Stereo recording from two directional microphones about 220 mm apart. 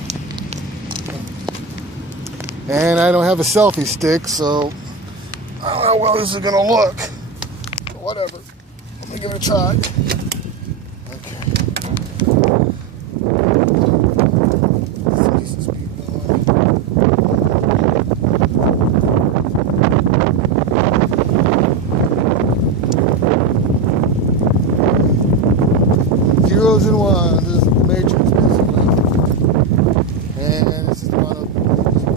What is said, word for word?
And I don't have a selfie stick, so I don't know how well this is going to look. But whatever. Let me give it a try. Okay. Decent speed going. Zeros and ones. This is Matrix, basically. And this is one of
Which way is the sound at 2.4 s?
10° right (ahead or behind).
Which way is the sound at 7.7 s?
25° left (ahead or behind).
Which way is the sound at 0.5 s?
20° right (ahead or behind).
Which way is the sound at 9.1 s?
20° left (ahead or behind).